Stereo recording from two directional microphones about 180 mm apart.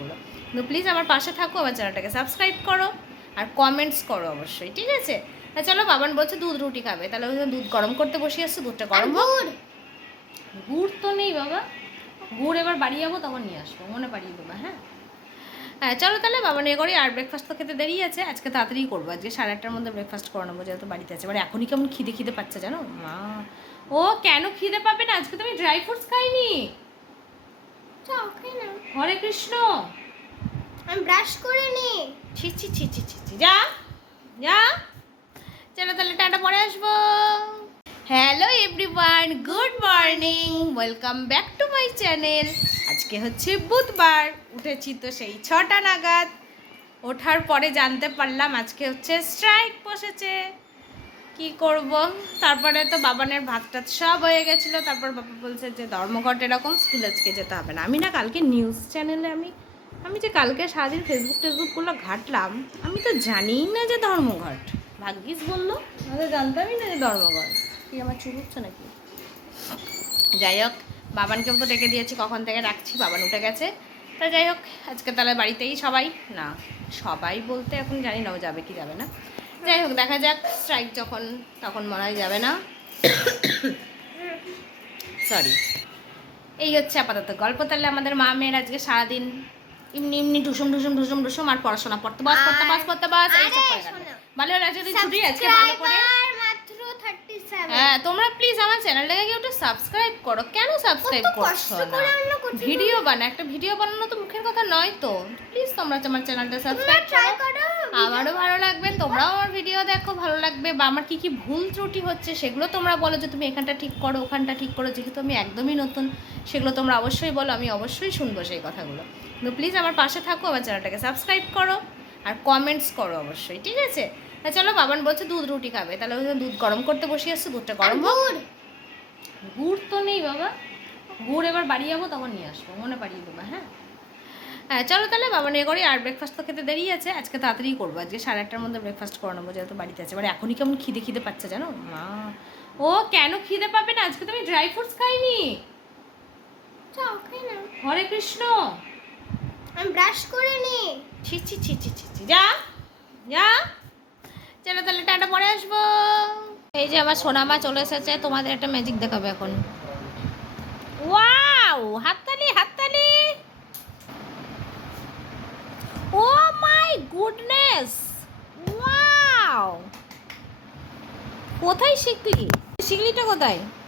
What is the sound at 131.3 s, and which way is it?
A woman's voice, 5° right (ahead or behind).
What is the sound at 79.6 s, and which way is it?
A woman's voice, 10° left (ahead or behind).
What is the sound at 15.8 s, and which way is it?
A woman's voice, 5° left (ahead or behind).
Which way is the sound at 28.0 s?
25° right (ahead or behind).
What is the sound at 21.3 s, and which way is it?
A woman's voice, 5° left (ahead or behind).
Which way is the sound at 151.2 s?
5° left (ahead or behind).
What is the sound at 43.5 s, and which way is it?
A woman's voice, centre (ahead or behind).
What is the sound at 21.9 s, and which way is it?
A woman's voice, centre (ahead or behind).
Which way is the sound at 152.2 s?
Centre (ahead or behind).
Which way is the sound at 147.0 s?
25° right (ahead or behind).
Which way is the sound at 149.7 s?
20° right (ahead or behind).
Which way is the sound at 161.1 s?
5° left (ahead or behind).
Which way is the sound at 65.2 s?
10° right (ahead or behind).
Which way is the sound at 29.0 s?
5° right (ahead or behind).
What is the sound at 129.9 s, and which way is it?
A woman's voice, 5° right (ahead or behind).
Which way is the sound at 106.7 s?
15° right (ahead or behind).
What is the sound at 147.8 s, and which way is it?
A woman's voice, 5° right (ahead or behind).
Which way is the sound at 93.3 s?
25° right (ahead or behind).